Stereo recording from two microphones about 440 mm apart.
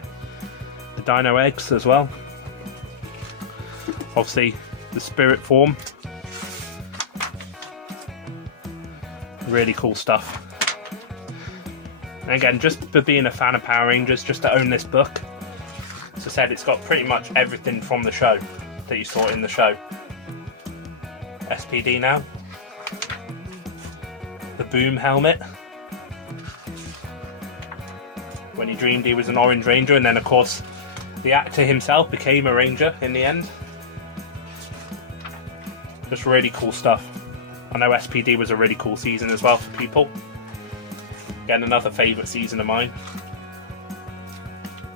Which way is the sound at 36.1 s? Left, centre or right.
Left.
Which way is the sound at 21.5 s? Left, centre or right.
Left.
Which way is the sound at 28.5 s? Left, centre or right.
Left.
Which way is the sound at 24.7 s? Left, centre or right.
Left.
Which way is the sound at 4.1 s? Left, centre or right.
Left.